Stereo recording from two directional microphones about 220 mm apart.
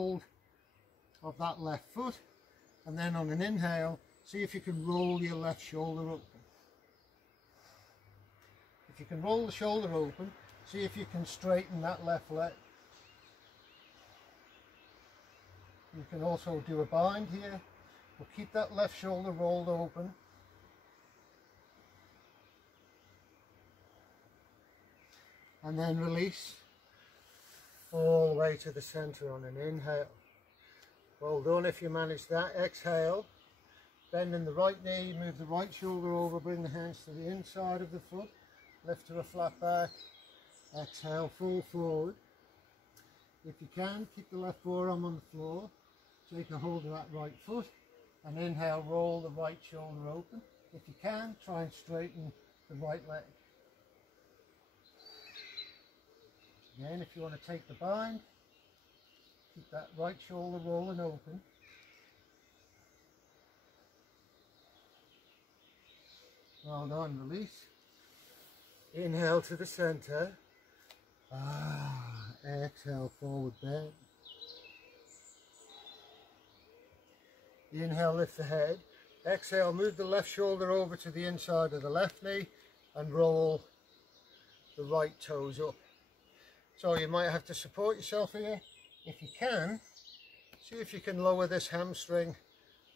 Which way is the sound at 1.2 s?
Centre (ahead or behind).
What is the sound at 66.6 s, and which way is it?
Speech, 10° right (ahead or behind).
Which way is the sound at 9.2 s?
Centre (ahead or behind).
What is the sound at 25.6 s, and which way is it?
Speech, centre (ahead or behind).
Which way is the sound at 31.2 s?
10° right (ahead or behind).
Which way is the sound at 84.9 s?
Centre (ahead or behind).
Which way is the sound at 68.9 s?
10° right (ahead or behind).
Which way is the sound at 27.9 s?
10° right (ahead or behind).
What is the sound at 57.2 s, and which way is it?
Speech, 15° right (ahead or behind).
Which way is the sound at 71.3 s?
10° right (ahead or behind).